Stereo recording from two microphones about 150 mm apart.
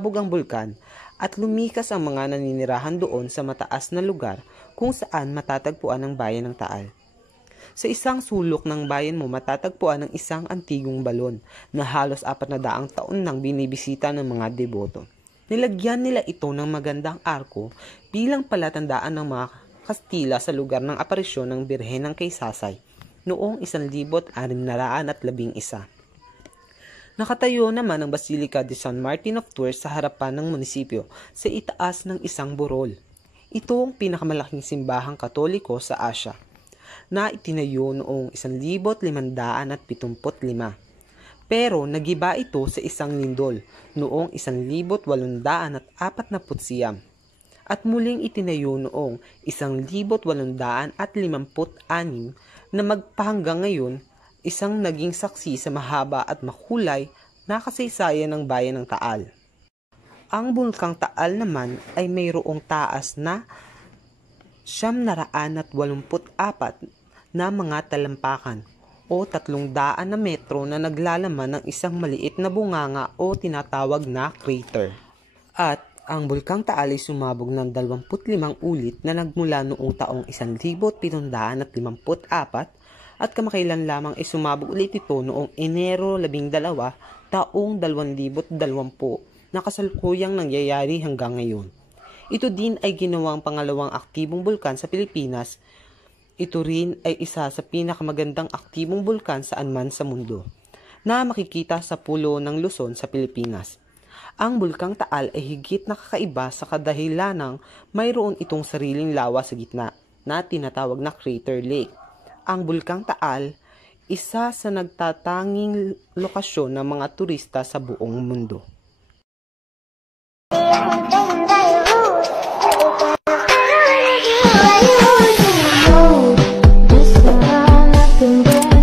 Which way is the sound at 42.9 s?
10° left (ahead or behind).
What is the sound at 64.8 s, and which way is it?
Speech, centre (ahead or behind).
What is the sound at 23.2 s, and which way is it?
Speech, 10° left (ahead or behind).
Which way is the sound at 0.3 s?
5° left (ahead or behind).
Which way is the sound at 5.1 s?
5° left (ahead or behind).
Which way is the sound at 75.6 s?
15° left (ahead or behind).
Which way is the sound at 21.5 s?
5° left (ahead or behind).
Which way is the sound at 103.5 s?
5° left (ahead or behind).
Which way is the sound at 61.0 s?
Centre (ahead or behind).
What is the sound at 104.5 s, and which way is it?
A man's voice, 15° left (ahead or behind).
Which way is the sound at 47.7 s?
10° left (ahead or behind).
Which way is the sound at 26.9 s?
10° left (ahead or behind).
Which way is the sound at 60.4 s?
10° left (ahead or behind).